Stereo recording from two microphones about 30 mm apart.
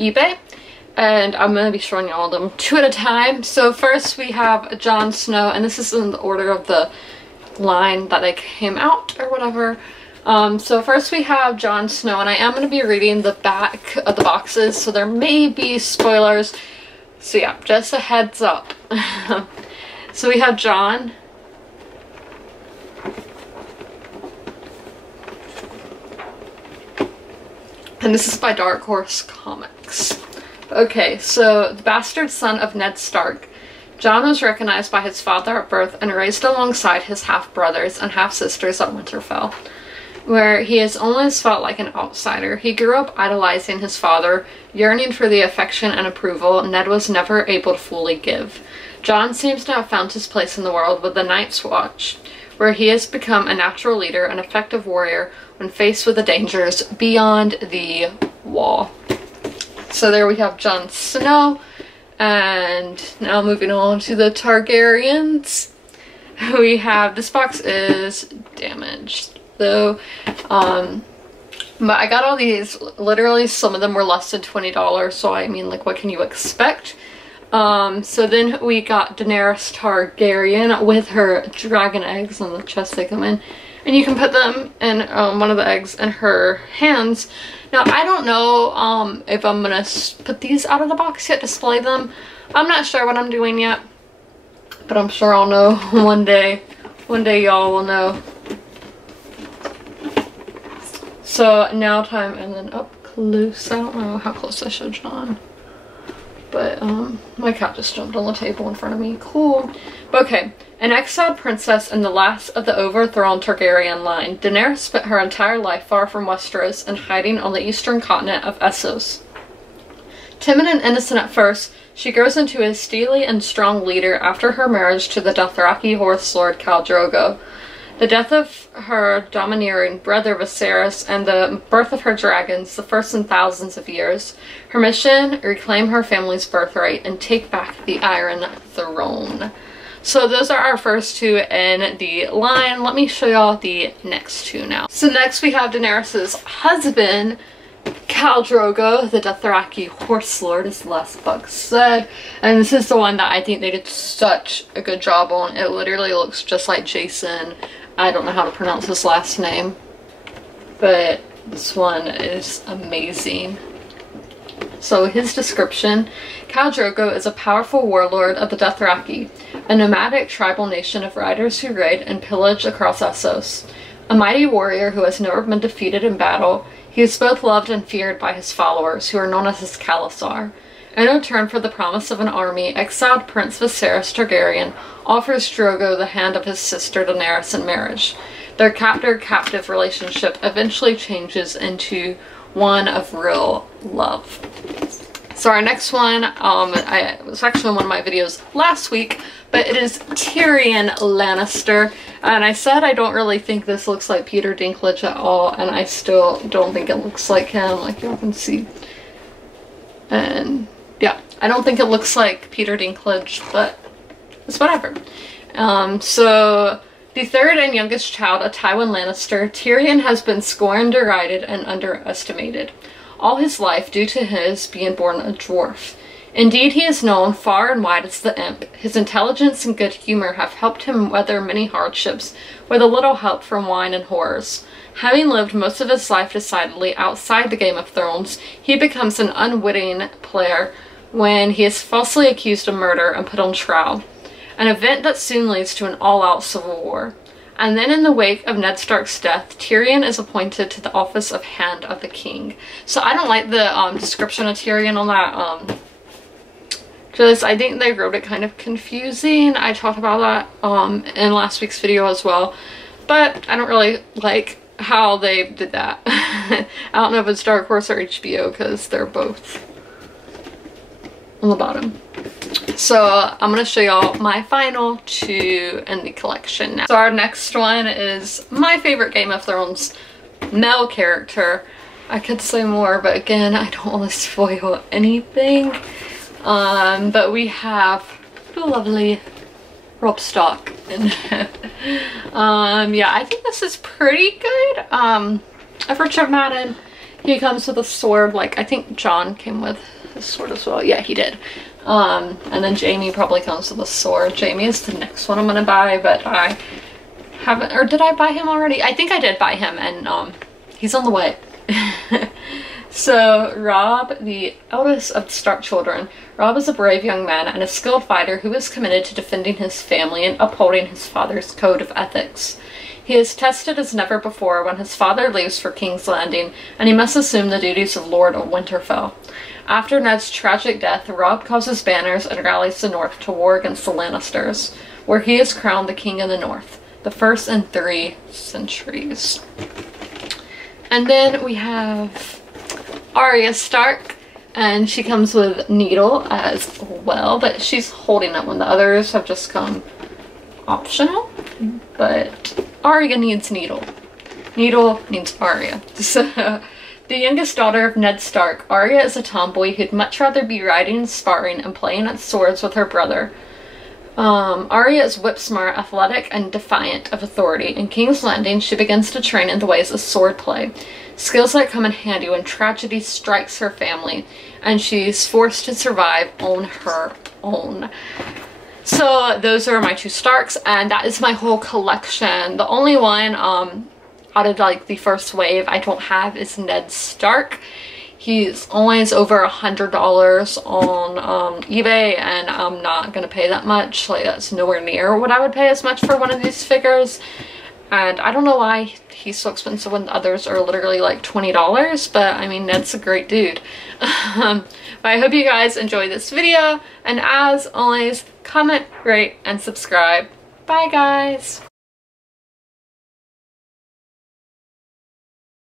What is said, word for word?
eBay, and I'm going to be showing you all of them two at a time. So first we have Jon Snow, and this is in the order of the line that they came out or whatever. Um, so first we have Jon Snow, and I am going to be reading the back of the boxes, so there may be spoilers. So yeah, just a heads up. So we have Jon. And this is by Dark Horse Comics. Okay, so the bastard son of Ned Stark, Jon was recognized by his father at birth and raised alongside his half-brothers and half-sisters at Winterfell, where he has always felt like an outsider. He grew up idolizing his father, yearning for the affection and approval Ned was never able to fully give. Jon seems to have found his place in the world with the Night's Watch, where he has become a natural leader and effective warrior when faced with the dangers beyond the wall. So there we have Jon Snow, and now moving on to the Targaryens. We have, this box is damaged though, um, but I got all these, literally some of them were less than twenty dollars, so I mean, like, what can you expect? Um, so then we got Daenerys Targaryen with her dragon eggs on the chest they come in. And you can put them in um, one of the eggs in her hands. Now, I don't know um, if I'm going to put these out of the box yet, display them. I'm not sure what I'm doing yet. But I'm sure I'll know one day. One day y'all will know. So now time, and then up close. I don't know how close I showed Jon. But um, my cat just jumped on the table in front of me. Cool. Okay. An exiled princess and the last of the overthrown Targaryen line, Daenerys spent her entire life far from Westeros and hiding on the eastern continent of Essos. Timid and innocent at first, she grows into a steely and strong leader after her marriage to the Dothraki horse lord Khal Drogo. The death of her domineering brother Viserys and the birth of her dragons, the first in thousands of years, her mission, reclaim her family's birthright and take back the Iron Throne. So those are our first two in the line. Let me show y'all the next two now. So next we have Daenerys' husband, Khal Drogo, the Dothraki horse lord, as the last box said. And this is the one that I think they did such a good job on. It literally looks just like Jason. I don't know how to pronounce his last name, but this one is amazing. So his description: Khal Drogo is a powerful warlord of the Dothraki, a nomadic tribal nation of riders who raid and pillage across Essos. A mighty warrior who has never been defeated in battle, he is both loved and feared by his followers, who are known as his Khalasar. In return for the promise of an army, exiled Prince Viserys Targaryen offers Drogo the hand of his sister Daenerys in marriage. Their captor-captive relationship eventually changes into one of real love. So our next one, um, I, it was actually in one of my videos last week, but it is Tyrion Lannister. And I said I don't really think this looks like Peter Dinklage at all, and I still don't think it looks like him, like y'all can see. And yeah, I don't think it looks like Peter Dinklage, but it's whatever. Um, so the third and youngest child of Tywin Lannister, Tyrion has been scorned, derided, and underestimated all his life due to his being born a dwarf. Indeed, he is known far and wide as the Imp. His intelligence and good humor have helped him weather many hardships with a little help from wine and horrors. Having lived most of his life decidedly outside the Game of Thrones, he becomes an unwitting player when he is falsely accused of murder and put on trial, an event that soon leads to an all-out civil war. And then in the wake of Ned Stark's death, Tyrion is appointed to the office of Hand of the King. So I don't like the um, description of Tyrion on that, um, because I think they wrote it kind of confusing. I talked about that um, in last week's video as well, but I don't really like how they did that. I don't know if it's Dark Horse or H B O because they're both on the bottom. So I'm going to show y'all my final two in the collection now. So our next one is my favorite Game of Thrones male character. I could say more, but again, I don't want to spoil anything. Um, but we have the lovely Robb Stark. um, yeah, I think this is pretty good. Um, for Chip Madden, he comes with a sword, like I think Jon came with his sword as well. Yeah, he did. Um, and then Jaime probably comes with a sword. Jaime is the next one I'm gonna buy, but I haven't, or did I buy him already? I think I did buy him, and um, he's on the way. So Robb, the eldest of the Stark children, Robb is a brave young man and a skilled fighter who is committed to defending his family and upholding his father's code of ethics. He is tested as never before when his father leaves for King's Landing, and he must assume the duties of Lord of Winterfell. After Ned's tragic death, Robb causes banners and rallies the North to war against the Lannisters, where he is crowned the King of the North, the first in three centuries. And then we have Arya Stark, and she comes with Needle as well, but she's holding it when the others have just come optional. But Arya needs Needle. Needle needs Arya. So, the youngest daughter of Ned Stark, Arya is a tomboy who'd much rather be riding, sparring, and playing at swords with her brother. Um, Arya is whip-smart, athletic, and defiant of authority. In King's Landing, she begins to train in the ways of swordplay, skills that come in handy when tragedy strikes her family, and she's forced to survive on her own. So those are my two Starks, and that is my whole collection. The only one um, out of like the first wave I don't have is Ned Stark. He's always over a hundred dollars on um, eBay, and I'm not gonna pay that much. Like, that's nowhere near what I would pay as much for one of these figures. And I don't know why he's so expensive when the others are literally like twenty dollars, but I mean, Ned's a great dude. um, but I hope you guys enjoyed this video, and as always, comment, rate, and subscribe. Bye guys!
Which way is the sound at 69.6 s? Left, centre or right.
Centre.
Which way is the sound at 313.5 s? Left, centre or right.
Centre.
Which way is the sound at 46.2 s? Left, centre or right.
Centre.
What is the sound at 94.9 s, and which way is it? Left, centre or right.
Speech, centre.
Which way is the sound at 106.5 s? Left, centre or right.
Centre.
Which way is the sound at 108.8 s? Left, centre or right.
Centre.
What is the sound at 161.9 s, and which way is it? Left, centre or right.
A woman's voice, centre.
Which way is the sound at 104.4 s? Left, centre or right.
Centre.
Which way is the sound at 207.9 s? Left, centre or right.
Centre.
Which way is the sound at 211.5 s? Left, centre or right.
Centre.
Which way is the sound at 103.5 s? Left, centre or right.
Centre.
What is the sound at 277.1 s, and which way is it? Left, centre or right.
Speech, centre.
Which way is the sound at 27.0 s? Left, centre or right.
Centre.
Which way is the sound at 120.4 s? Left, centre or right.
Centre.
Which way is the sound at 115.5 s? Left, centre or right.
Centre.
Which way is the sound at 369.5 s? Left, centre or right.
Centre.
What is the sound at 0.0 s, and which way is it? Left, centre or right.
A woman's voice, centre.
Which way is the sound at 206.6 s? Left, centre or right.
Centre.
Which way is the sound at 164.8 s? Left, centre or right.
Centre.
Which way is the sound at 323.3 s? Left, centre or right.
Centre.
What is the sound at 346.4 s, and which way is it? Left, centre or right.
Speech, centre.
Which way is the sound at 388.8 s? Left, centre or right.
Centre.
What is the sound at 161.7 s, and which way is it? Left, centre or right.
Speech, centre.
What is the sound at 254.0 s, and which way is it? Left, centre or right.
Speech, centre.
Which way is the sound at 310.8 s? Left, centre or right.
Centre.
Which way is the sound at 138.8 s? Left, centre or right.
Centre.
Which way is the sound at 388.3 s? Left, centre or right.
Centre.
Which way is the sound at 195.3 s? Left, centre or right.
Centre.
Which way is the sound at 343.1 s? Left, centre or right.
Centre.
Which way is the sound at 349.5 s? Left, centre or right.
Centre.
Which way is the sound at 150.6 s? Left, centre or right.
Centre.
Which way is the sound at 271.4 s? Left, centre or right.
Centre.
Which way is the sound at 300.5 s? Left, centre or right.
Left.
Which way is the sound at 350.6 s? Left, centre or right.
Centre.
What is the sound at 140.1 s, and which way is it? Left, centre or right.
Speech, centre.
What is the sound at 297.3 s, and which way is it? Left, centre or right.
Speech, centre.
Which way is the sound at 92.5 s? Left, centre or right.
Centre.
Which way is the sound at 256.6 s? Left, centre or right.
Centre.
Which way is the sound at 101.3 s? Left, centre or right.
Centre.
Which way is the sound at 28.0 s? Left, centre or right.
Centre.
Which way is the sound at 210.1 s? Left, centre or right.
Centre.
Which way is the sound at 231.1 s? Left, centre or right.
Centre.